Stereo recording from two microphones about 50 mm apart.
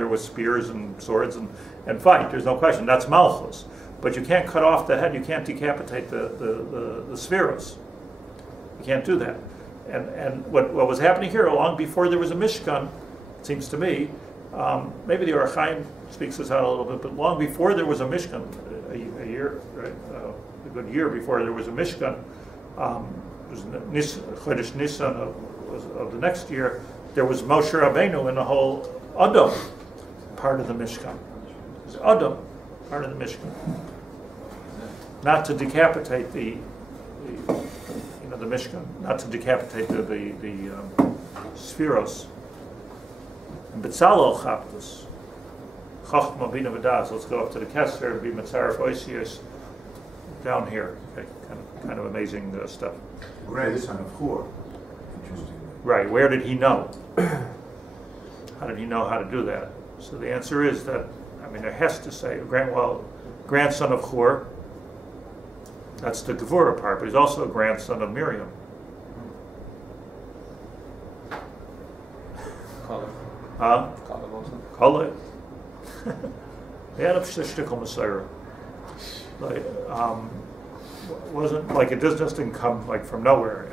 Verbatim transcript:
with spears and swords and, and fight. There's no question. That's Malchus. But you can't cut off the head. You can't decapitate the, the, the, the Spheros. You can't do that. And, and what, what was happening here, long before there was a Mishkan, it seems to me, um, maybe the Or HaChaim speaks this out a little bit, but long before there was a Mishkan, a, a year, right, uh, a good year before there was a Mishkan, um, it was Nis, Chodesh Nisan of, of the next year, there was Moshe Rabbeinu in the whole Adam part of the Mishkan. It was Adam part of the Mishkan. Not to decapitate the, the you know, the Mishkan, not to decapitate the the, the um, Spheros. And B'tzalel Chaptus, Chachma Bina V'das. Let's go up to the Kesser and be Mitzaref Oisius down here. Okay, kind of kind of amazing uh, stuff. Grandson of Hur. Interesting. Right. Where did he know? How did he know how to do that? So the answer is that, I mean, there has to say, grand, well, grandson of Hur. That's the Gevurah part, but he's also a grandson of Miriam. Kalev. Huh? Kalev also. Kalev. They had a shtickle Messiah. Like, um, wasn't like it just didn't come like from nowhere.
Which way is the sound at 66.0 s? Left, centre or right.
Centre.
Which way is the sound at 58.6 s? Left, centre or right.
Centre.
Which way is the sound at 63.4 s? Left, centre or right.
Centre.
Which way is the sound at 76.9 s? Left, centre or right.
Centre.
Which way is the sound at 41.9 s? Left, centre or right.
Centre.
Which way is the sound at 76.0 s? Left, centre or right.
Centre.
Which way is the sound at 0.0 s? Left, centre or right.
Centre.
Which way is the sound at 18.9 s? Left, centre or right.
Centre.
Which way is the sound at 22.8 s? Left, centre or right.
Centre.